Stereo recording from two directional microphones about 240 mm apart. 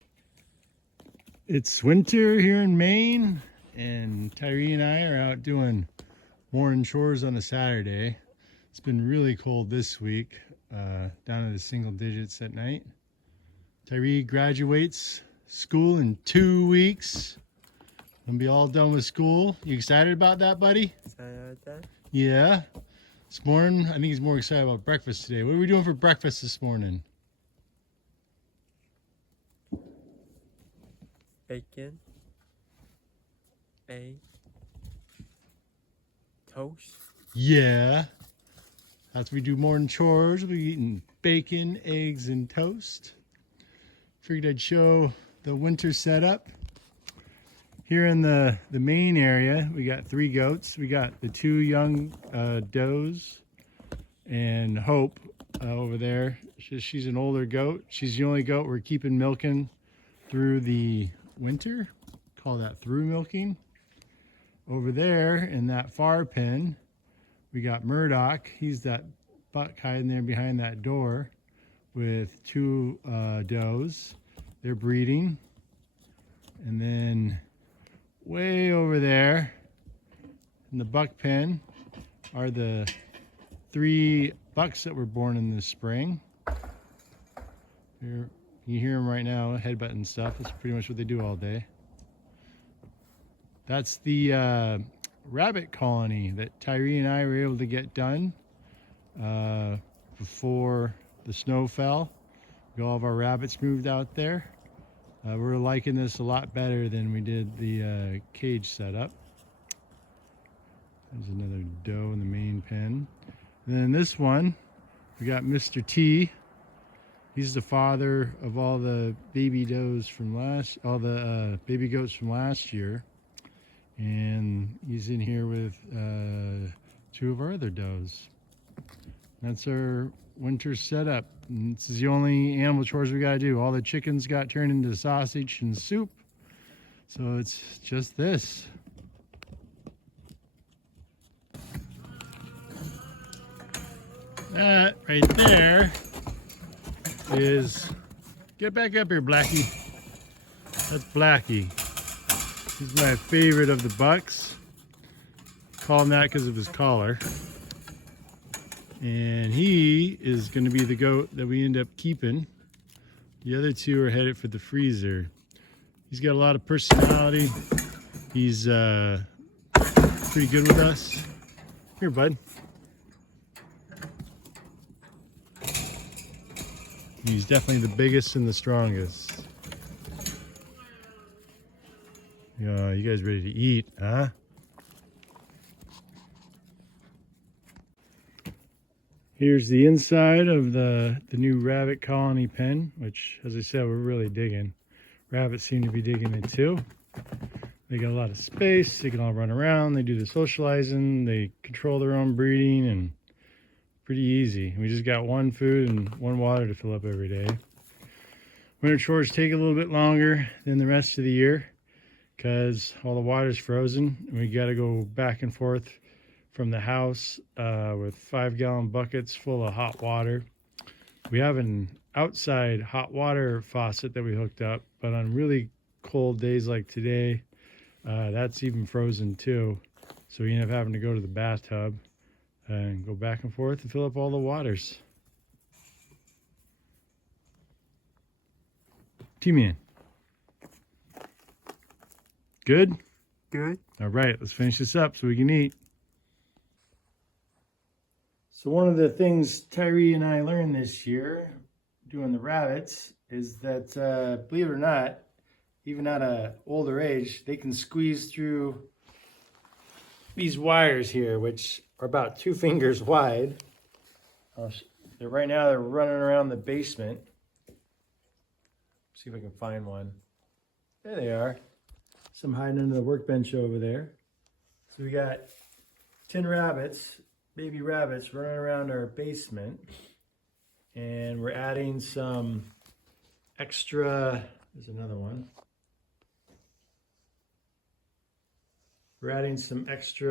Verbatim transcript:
It's winter here in Maine, and Tyree and I are out doing mooring chores on a Saturday. It's been really cold this week, uh, down to the single digits at night. Tyree graduates school in two weeks. Gonna be all done with school. You excited about that, buddy? Excited about that? Yeah. This morning, I think he's more excited about breakfast today. What are we doing for breakfast this morning? Bacon, egg, toast. Yeah. After we do morning chores, we'll be eating bacon, eggs, and toast. Figured I'd show the winter setup. Here in the, the main area, we got three goats. We got the two young uh, does and Hope uh, over there. She, she's an older goat. She's the only goat we're keeping milking through the winter. Call that through milking. Over there in that far pen, we got Murdoch. He's that buck hiding there behind that door with two uh, does. They're breeding. And then way over there in the buck pen are the three bucks that were born in this spring. Here, you hear them right now, headbutting stuff. That's pretty much what they do all day. That's the uh, rabbit colony that Tyree and I were able to get done uh, before the snow fell. We got all of our rabbits moved out there. Uh, we're liking this a lot better than we did the uh, cage setup. There's another doe in the main pen. And then this one, we got Mister T. He's the father of all the baby does from last, all the uh, baby goats from last year. And he's in here with uh, two of our other does. That's our winter setup. And this is the only animal chores we gotta do. All the chickens got turned into sausage and soup. So it's just this. That right there is, get back up here, Blackie. That's Blackie. He's my favorite of the bucks. Call him that because of his collar. And he is going to be the goat that we end up keeping. The other two are headed for the freezer. He's got a lot of personality. He's uh, pretty good with us. Here, bud. He's definitely the biggest and the strongest. Yeah, you guys ready to eat, huh? Here's the inside of the, the new rabbit colony pen, which, as I said, we're really digging. Rabbits seem to be digging it too. They got a lot of space, they can all run around, they do the socializing, they control their own breeding, and pretty easy. We just got one food and one water to fill up every day. Winter chores take a little bit longer than the rest of the year because all the water's frozen and we got to go back and forth from the house uh, with five gallon buckets full of hot water. We have an outside hot water faucet that we hooked up, but on really cold days like today, uh, that's even frozen too. So we end up having to go to the bathtub and go back and forth and fill up all the waters. T-Man. Good? Good. All right, let's finish this up so we can eat. So one of the things Tyree and I learned this year doing the rabbits is that, uh, believe it or not, even at an older age, they can squeeze through these wires here, which are about two fingers wide. Uh, they're, right now they're running around the basement. See if I can find one. There they are. Some hiding under the workbench over there. So we got ten rabbits. Baby rabbits running around our basement, and we're adding some extra, there's another one. We're adding some extra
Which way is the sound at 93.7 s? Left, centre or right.
Centre.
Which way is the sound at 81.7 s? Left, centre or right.
Right.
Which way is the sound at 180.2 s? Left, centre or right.
Right.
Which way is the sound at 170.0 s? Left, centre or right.
Centre.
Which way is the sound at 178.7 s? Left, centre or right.
Centre.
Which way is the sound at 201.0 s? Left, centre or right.
Centre.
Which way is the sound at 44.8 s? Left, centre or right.
Left.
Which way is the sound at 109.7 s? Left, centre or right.
Centre.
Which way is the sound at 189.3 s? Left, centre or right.
Centre.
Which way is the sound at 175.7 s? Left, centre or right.
Left.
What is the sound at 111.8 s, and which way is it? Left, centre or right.
Speech, centre.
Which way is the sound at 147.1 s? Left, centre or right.
Centre.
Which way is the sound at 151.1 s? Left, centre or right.
Centre.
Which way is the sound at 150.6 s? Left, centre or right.
Centre.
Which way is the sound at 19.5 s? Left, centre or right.
Centre.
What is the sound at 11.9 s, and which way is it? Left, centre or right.
Speech, centre.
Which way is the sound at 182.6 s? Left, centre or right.
Centre.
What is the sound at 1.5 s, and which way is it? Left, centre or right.
Speech, centre.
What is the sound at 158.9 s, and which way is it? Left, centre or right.
Speech, centre.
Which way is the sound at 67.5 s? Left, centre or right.
Centre.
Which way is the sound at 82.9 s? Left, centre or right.
Right.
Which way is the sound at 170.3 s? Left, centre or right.
Centre.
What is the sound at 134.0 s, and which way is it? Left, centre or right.
Speech, centre.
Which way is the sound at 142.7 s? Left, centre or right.
Right.